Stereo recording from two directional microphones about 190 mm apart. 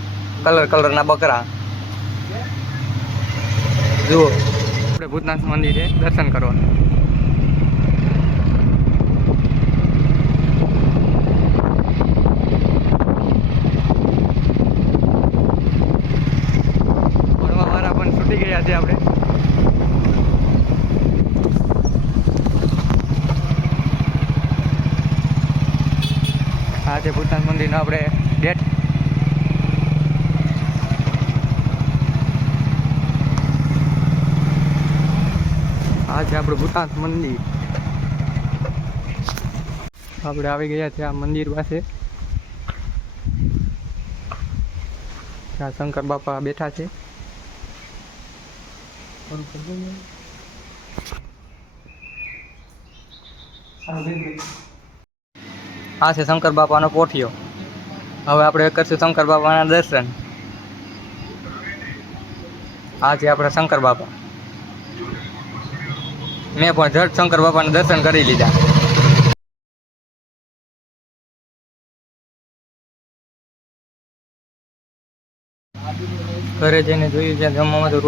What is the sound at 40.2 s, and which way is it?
Speech, 10° left (ahead or behind).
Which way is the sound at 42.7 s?
10° right (ahead or behind).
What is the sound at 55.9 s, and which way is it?
Speech, 15° left (ahead or behind).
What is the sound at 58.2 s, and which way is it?
Speech, 15° left (ahead or behind).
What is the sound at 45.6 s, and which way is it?
Speech, 5° right (ahead or behind).